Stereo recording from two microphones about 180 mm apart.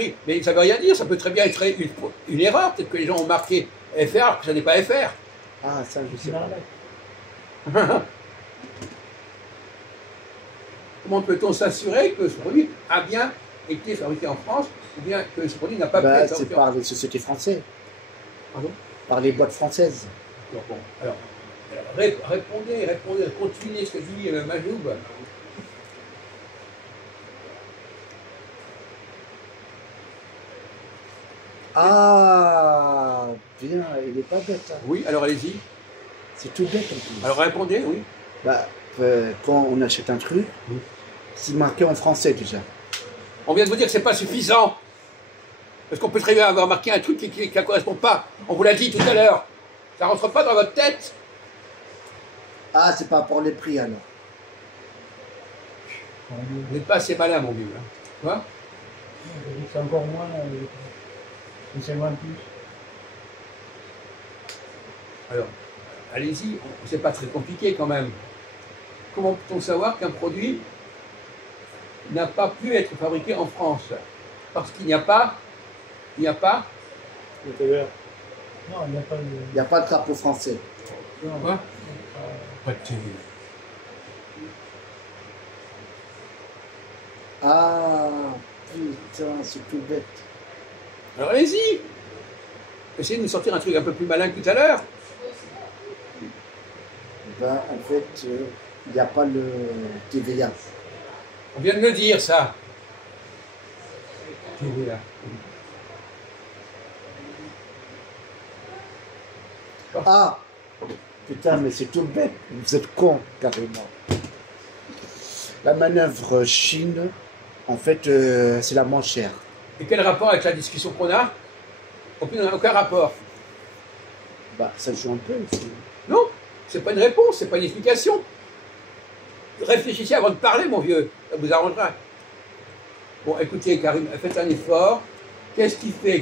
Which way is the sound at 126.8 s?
15° left (ahead or behind).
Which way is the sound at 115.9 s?
70° right (ahead or behind).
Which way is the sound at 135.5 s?
15° left (ahead or behind).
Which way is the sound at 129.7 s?
15° left (ahead or behind).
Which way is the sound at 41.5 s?
70° right (ahead or behind).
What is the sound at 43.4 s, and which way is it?
A man's voice, 10° left (ahead or behind).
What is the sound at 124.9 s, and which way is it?
Speech, 45° right (ahead or behind).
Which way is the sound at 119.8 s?
15° left (ahead or behind).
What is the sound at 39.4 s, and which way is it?
Speech, 70° right (ahead or behind).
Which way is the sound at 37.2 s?
15° left (ahead or behind).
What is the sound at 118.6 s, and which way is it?
Speech, 65° right (ahead or behind).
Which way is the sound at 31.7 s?
70° right (ahead or behind).